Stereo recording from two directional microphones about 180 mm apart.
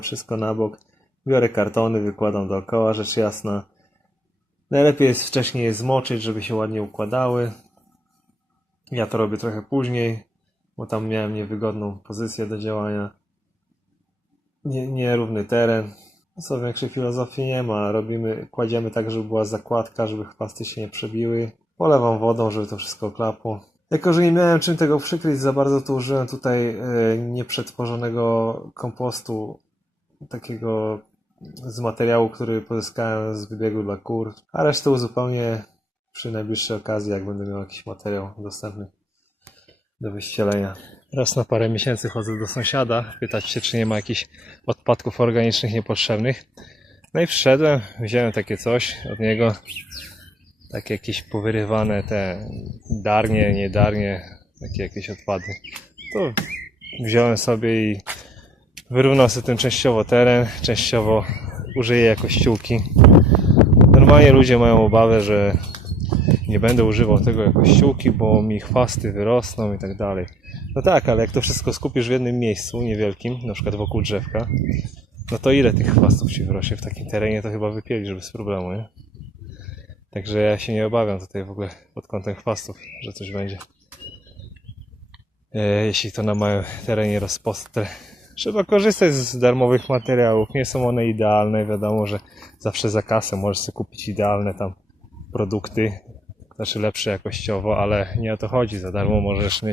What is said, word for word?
wszystko na bok. Biorę kartony, wykładam dookoła, rzecz jasna. Najlepiej jest wcześniej je zmoczyć, żeby się ładnie układały. Ja to robię trochę później, bo tam miałem niewygodną pozycję do działania. Nie, nierówny teren. Co większej filozofii nie ma. Robimy, kładziemy tak, żeby była zakładka, żeby chwasty się nie przebiły. Polewam wodą, żeby to wszystko oklapło. Jako że nie miałem czym tego przykryć za bardzo, to użyłem tutaj nieprzetworzonego kompostu, takiego z materiału, który pozyskałem z wybiegu dla kur, a resztę uzupełnię przy najbliższej okazji, jak będę miał jakiś materiał dostępny do wyścielenia. Raz na parę miesięcy chodzę do sąsiada, pytać się, czy nie ma jakichś odpadków organicznych niepotrzebnych. No i wszedłem, wziąłem takie coś od niego, takie jakieś powyrywane te darnie, niedarnie, takie jakieś odpady. To wziąłem sobie i wyrównał sobie tym częściowo teren, częściowo użyję jako ściółki. Normalnie ludzie mają obawę, że nie będę używał tego jako ściółki, bo mi chwasty wyrosną i tak dalej. No tak, ale jak to wszystko skupisz w jednym miejscu niewielkim, na przykład wokół drzewka, no to ile tych chwastów ci wyrośnie w takim terenie, to chyba wypielisz bez problemu, nie? Także ja się nie obawiam tutaj w ogóle pod kątem chwastów, że coś będzie. E, jeśli to na małym terenie rozpostrę. Trzeba korzystać z darmowych materiałów. Nie są one idealne. Wiadomo, że zawsze za kasę możesz sobie kupić idealne tam produkty. Znaczy lepsze jakościowo, ale nie o to chodzi. Za darmo możesz mieć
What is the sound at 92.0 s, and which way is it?
Speech, centre (ahead or behind).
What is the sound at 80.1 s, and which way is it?
Speech, 5° right (ahead or behind).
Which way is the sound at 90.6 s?
Centre (ahead or behind).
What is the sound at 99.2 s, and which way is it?
Speech, 20° right (ahead or behind).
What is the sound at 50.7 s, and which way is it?
Speech, centre (ahead or behind).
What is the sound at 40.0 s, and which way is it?
Speech, 10° left (ahead or behind).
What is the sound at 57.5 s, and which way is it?
Speech, centre (ahead or behind).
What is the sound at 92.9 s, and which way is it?
Speech, 20° left (ahead or behind).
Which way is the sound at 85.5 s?
5° left (ahead or behind).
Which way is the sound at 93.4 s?
15° left (ahead or behind).